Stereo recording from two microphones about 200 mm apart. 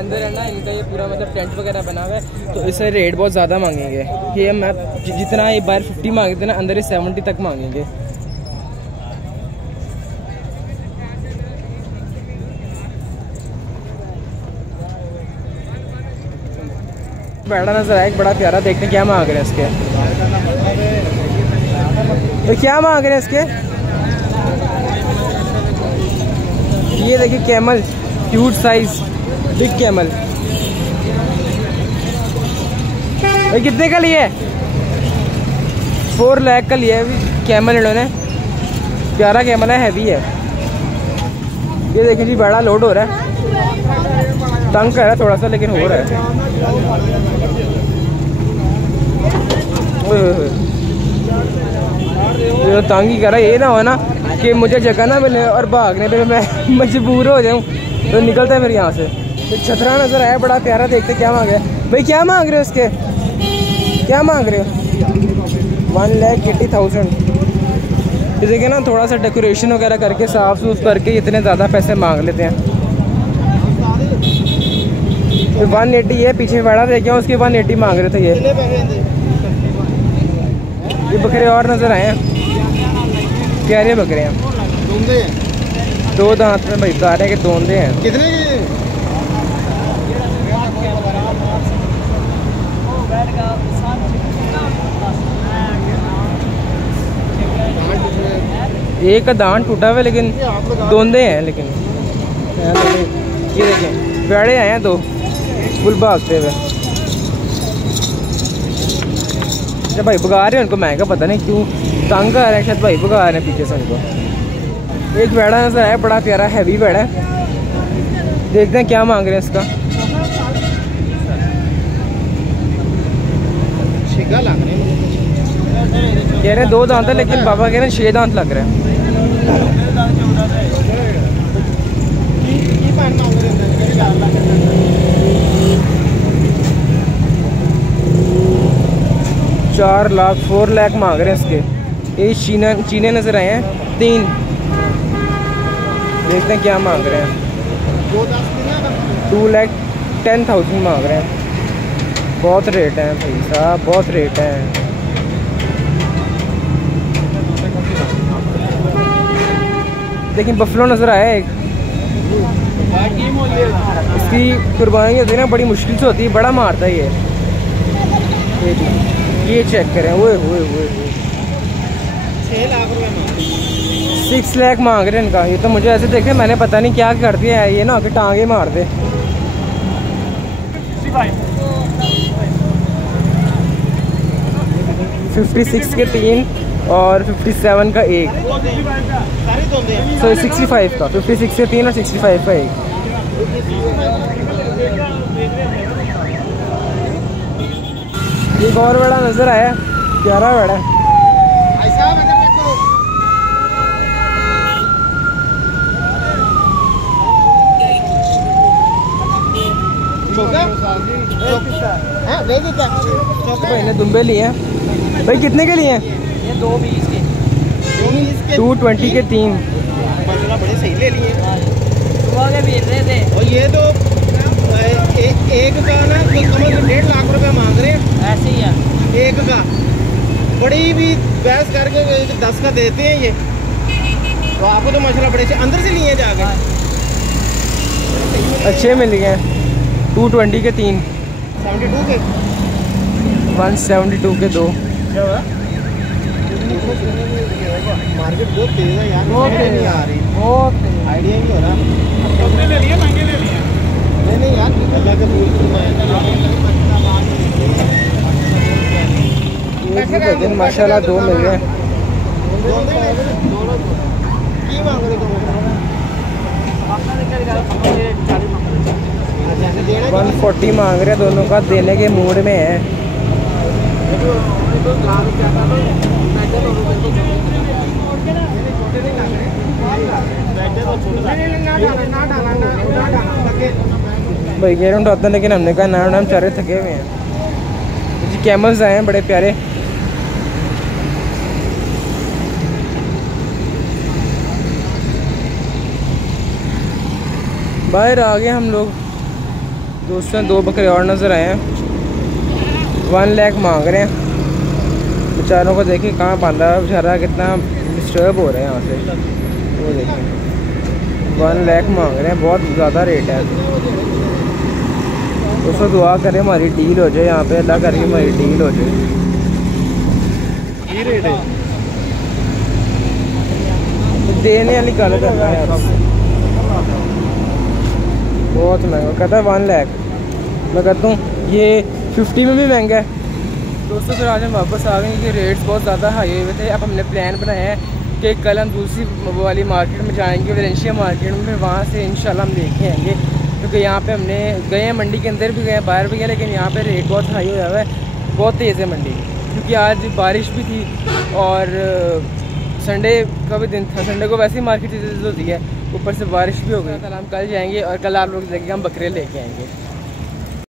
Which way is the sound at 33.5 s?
5° left (ahead or behind).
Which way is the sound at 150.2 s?
10° left (ahead or behind).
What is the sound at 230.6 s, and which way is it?
Speech, 60° right (ahead or behind).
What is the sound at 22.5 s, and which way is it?
Speech, 15° left (ahead or behind).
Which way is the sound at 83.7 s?
5° left (ahead or behind).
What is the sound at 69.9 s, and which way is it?
Speech, 20° left (ahead or behind).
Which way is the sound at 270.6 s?
10° left (ahead or behind).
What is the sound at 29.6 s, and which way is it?
Speech, 25° left (ahead or behind).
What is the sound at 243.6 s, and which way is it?
Speech, 5° left (ahead or behind).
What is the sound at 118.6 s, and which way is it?
Speech, centre (ahead or behind).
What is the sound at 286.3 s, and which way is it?
Speech, 15° left (ahead or behind).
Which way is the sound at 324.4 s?
15° left (ahead or behind).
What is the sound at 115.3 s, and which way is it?
Speech, 10° left (ahead or behind).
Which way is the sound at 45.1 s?
10° left (ahead or behind).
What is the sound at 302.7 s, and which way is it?
Speech, 10° left (ahead or behind).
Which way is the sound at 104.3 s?
10° left (ahead or behind).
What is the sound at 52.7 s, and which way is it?
Speech, centre (ahead or behind).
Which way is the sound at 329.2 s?
15° left (ahead or behind).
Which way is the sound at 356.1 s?
10° right (ahead or behind).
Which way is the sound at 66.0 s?
15° left (ahead or behind).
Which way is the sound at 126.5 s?
10° left (ahead or behind).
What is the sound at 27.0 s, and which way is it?
Speech, 20° left (ahead or behind).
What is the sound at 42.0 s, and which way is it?
Speech, 15° left (ahead or behind).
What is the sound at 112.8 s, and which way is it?
Speech, 10° left (ahead or behind).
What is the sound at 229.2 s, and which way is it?
Speech, 60° right (ahead or behind).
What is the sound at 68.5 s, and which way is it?
Speech, 35° left (ahead or behind).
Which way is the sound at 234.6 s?
50° right (ahead or behind).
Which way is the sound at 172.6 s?
55° right (ahead or behind).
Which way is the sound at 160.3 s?
10° left (ahead or behind).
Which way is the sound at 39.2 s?
5° left (ahead or behind).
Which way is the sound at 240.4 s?
5° left (ahead or behind).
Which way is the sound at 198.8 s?
20° left (ahead or behind).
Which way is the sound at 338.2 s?
5° right (ahead or behind).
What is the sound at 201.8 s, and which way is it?
Vehicle, 55° left (ahead or behind).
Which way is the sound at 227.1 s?
60° right (ahead or behind).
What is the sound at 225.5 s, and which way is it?
Vehicle, 60° right (ahead or behind).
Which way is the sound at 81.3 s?
10° left (ahead or behind).